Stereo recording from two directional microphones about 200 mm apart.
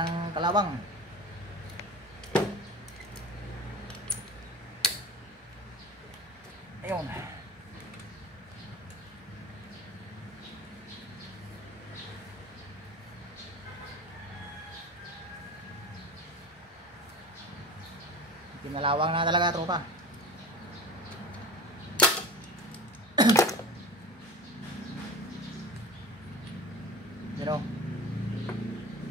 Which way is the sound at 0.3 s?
25° right (ahead or behind).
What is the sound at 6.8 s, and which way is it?
Speech, 10° right (ahead or behind).